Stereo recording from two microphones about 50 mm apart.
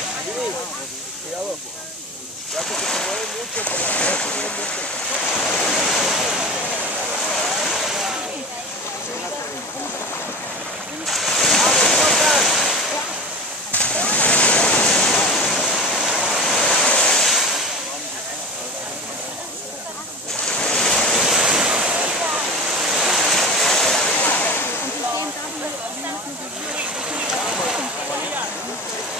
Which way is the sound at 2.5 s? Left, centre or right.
Centre.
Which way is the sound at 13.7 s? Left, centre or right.
Left.